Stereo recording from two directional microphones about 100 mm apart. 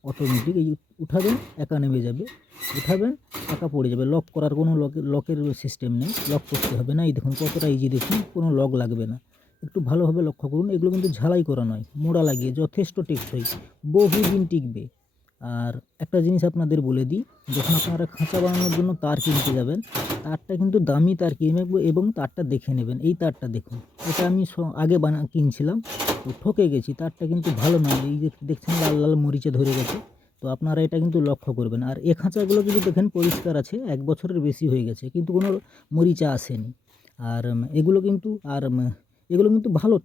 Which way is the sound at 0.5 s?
20° left (ahead or behind).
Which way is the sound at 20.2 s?
15° left (ahead or behind).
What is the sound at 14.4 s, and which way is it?
Speech, 15° left (ahead or behind).